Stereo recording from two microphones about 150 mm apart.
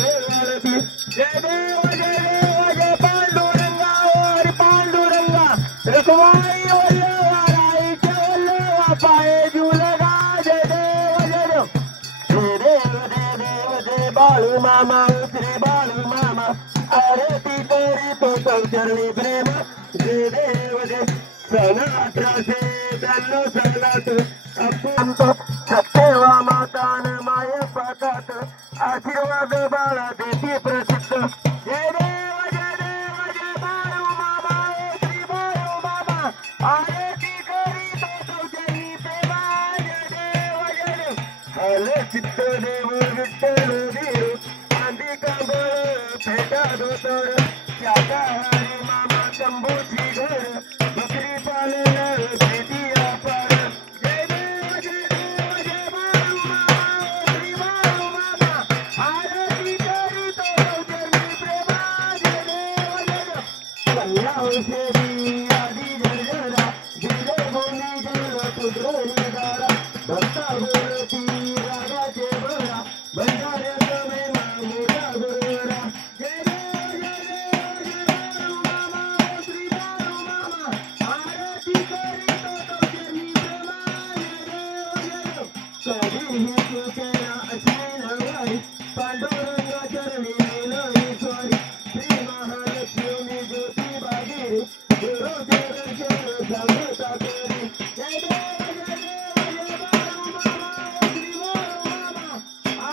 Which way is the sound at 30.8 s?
30° left (ahead or behind).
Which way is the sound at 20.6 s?
55° right (ahead or behind).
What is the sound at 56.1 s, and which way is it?
Music, 45° left (ahead or behind).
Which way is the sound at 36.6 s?
35° left (ahead or behind).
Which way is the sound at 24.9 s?
15° right (ahead or behind).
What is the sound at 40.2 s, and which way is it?
Music, 55° left (ahead or behind).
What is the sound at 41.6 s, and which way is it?
Music, 65° left (ahead or behind).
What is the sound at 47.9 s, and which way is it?
Music, 50° left (ahead or behind).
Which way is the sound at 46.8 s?
90° left.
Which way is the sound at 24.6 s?
85° right.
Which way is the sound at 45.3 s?
55° left (ahead or behind).